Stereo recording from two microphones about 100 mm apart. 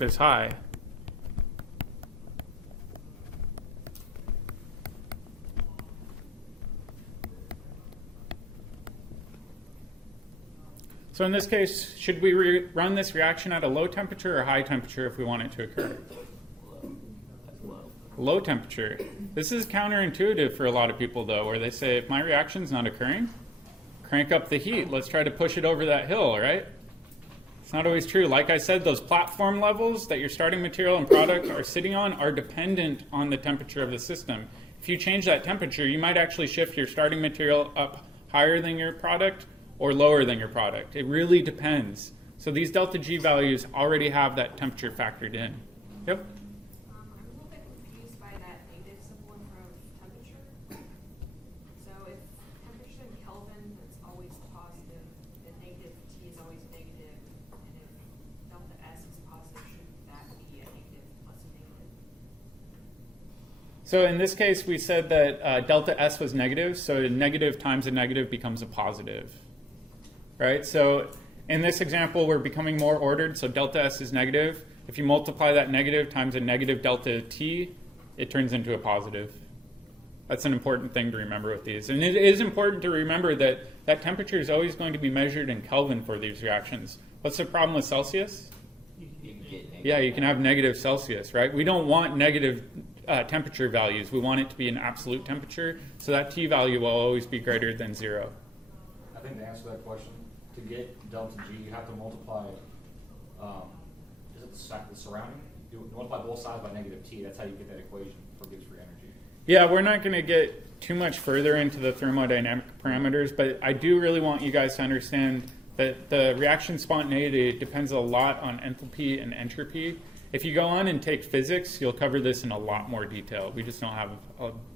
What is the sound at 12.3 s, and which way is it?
Speech, 90° right.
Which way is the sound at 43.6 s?
65° right (ahead or behind).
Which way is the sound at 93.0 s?
65° right (ahead or behind).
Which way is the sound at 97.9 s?
70° right (ahead or behind).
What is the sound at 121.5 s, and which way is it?
Speech, 75° right (ahead or behind).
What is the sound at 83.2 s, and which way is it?
Speech, 60° right (ahead or behind).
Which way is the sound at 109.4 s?
90° right.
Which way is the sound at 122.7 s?
60° right (ahead or behind).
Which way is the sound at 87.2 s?
65° right (ahead or behind).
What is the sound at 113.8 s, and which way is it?
Speech, 75° right (ahead or behind).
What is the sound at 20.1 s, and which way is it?
Speech, 65° right (ahead or behind).